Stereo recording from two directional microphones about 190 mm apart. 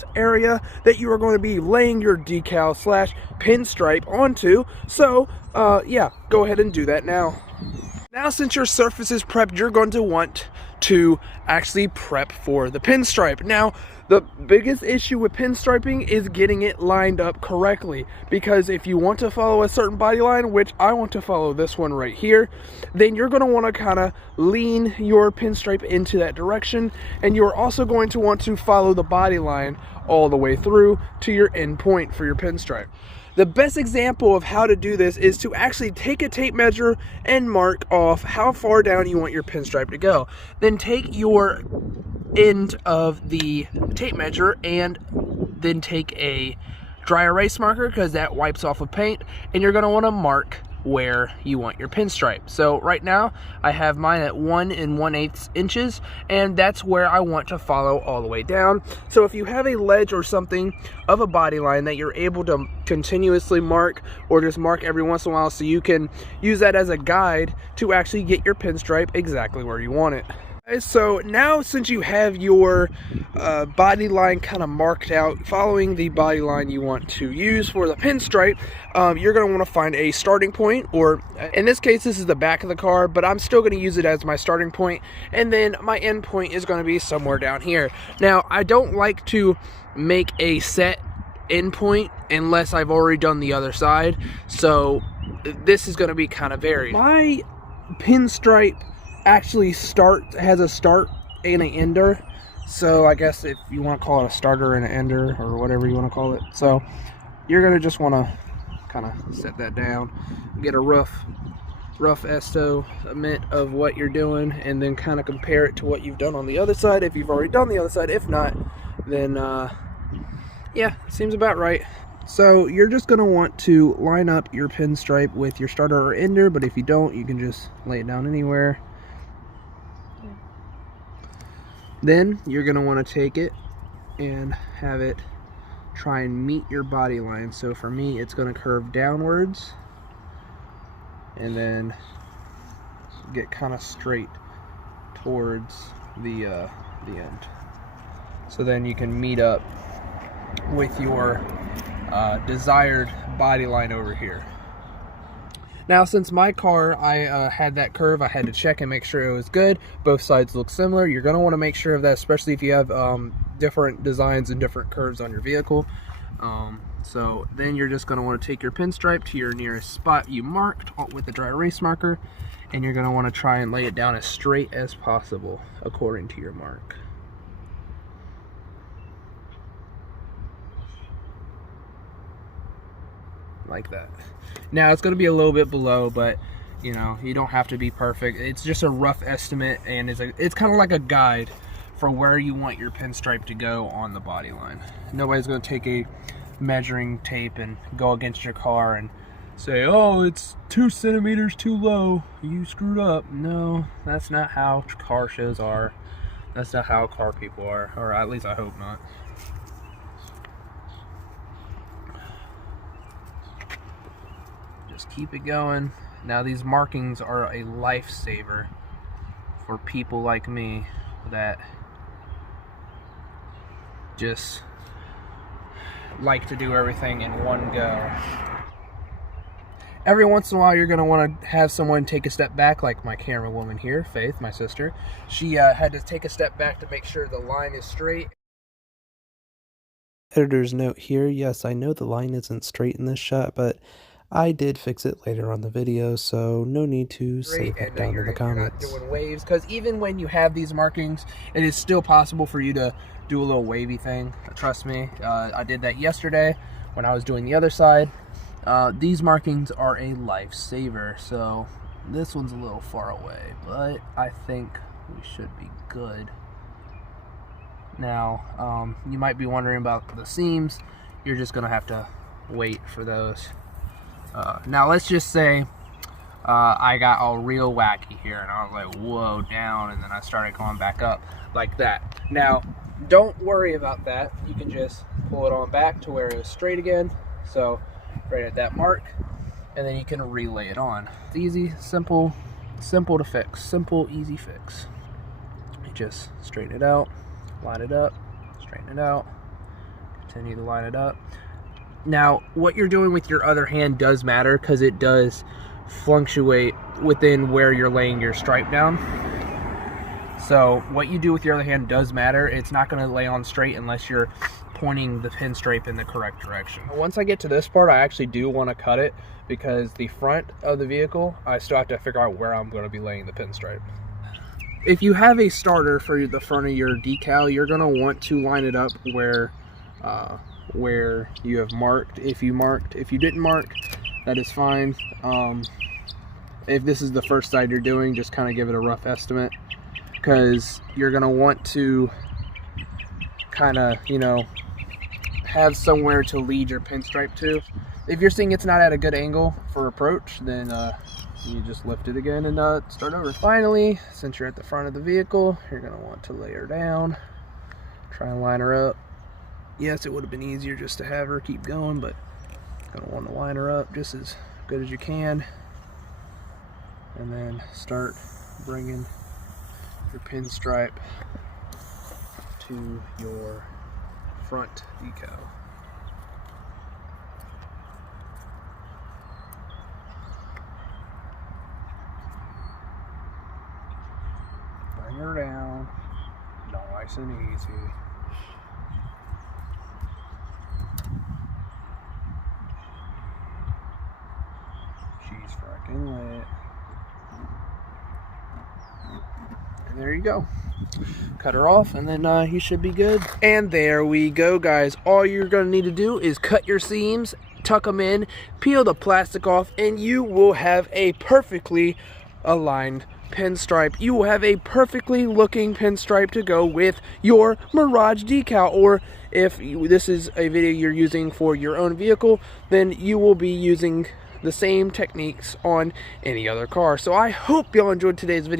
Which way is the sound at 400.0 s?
60° right (ahead or behind).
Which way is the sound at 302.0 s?
65° right (ahead or behind).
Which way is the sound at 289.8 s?
20° right (ahead or behind).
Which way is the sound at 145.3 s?
65° right (ahead or behind).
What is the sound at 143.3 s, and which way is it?
Speech, 65° right (ahead or behind).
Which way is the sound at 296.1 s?
75° right (ahead or behind).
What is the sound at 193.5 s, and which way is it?
Speech, 90° right.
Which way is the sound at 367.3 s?
60° right (ahead or behind).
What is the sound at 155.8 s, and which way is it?
Speech, 50° right (ahead or behind).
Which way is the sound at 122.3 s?
55° right (ahead or behind).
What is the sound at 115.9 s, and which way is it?
Speech, 35° left (ahead or behind).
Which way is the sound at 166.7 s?
75° right (ahead or behind).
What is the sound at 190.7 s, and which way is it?
Speech, 75° right (ahead or behind).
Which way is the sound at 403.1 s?
10° right (ahead or behind).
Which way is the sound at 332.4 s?
80° right.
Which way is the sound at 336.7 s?
70° right (ahead or behind).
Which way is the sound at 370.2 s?
50° right (ahead or behind).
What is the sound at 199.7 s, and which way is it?
Speech, 75° right (ahead or behind).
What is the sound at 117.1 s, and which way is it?
Speech, 20° left (ahead or behind).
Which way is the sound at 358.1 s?
60° right (ahead or behind).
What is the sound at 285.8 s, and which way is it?
Speech, 35° right (ahead or behind).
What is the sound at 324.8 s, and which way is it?
Speech, 70° right (ahead or behind).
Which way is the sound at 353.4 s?
60° right (ahead or behind).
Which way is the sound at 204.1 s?
60° right (ahead or behind).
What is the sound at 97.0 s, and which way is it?
Speech, 70° left (ahead or behind).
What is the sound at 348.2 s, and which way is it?
Speech, 50° right (ahead or behind).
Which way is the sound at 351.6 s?
50° right (ahead or behind).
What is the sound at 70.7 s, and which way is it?
Speech, 5° right (ahead or behind).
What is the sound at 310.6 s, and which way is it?
Speech, 65° right (ahead or behind).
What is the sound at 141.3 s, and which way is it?
Speech, 70° right (ahead or behind).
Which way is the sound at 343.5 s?
65° right (ahead or behind).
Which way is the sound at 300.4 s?
70° right (ahead or behind).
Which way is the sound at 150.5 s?
65° right (ahead or behind).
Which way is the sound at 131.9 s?
60° right (ahead or behind).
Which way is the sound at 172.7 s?
75° right (ahead or behind).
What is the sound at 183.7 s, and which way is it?
Speech, 70° right (ahead or behind).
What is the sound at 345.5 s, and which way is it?
Speech, 50° right (ahead or behind).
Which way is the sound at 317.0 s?
50° right (ahead or behind).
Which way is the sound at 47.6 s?
Centre (ahead or behind).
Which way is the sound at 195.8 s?
60° right (ahead or behind).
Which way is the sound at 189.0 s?
65° right (ahead or behind).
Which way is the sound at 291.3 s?
60° right (ahead or behind).